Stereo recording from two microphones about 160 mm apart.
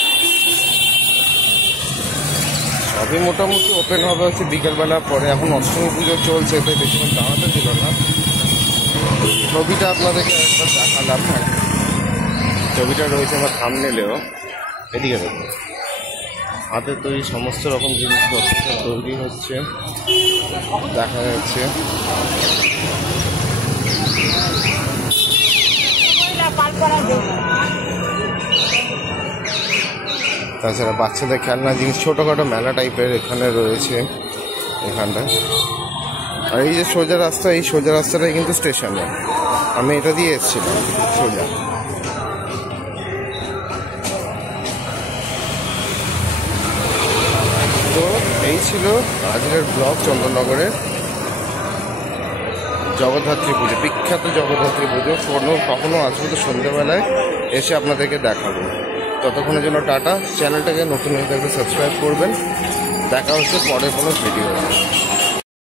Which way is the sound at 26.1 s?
30° left (ahead or behind).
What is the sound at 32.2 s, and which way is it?
Speech, 10° right (ahead or behind).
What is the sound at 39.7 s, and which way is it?
Speech, 10° right (ahead or behind).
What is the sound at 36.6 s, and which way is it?
Speech, 10° right (ahead or behind).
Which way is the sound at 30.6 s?
15° right (ahead or behind).